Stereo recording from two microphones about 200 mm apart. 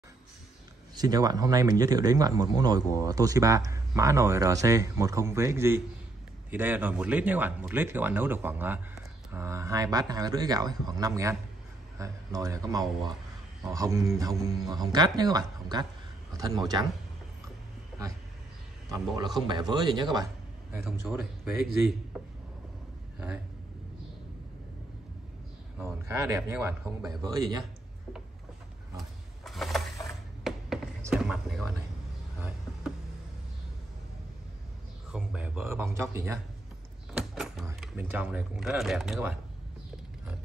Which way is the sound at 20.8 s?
5° right (ahead or behind).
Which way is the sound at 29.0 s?
Centre (ahead or behind).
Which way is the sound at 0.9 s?
20° right (ahead or behind).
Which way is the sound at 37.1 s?
Centre (ahead or behind).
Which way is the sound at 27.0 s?
15° right (ahead or behind).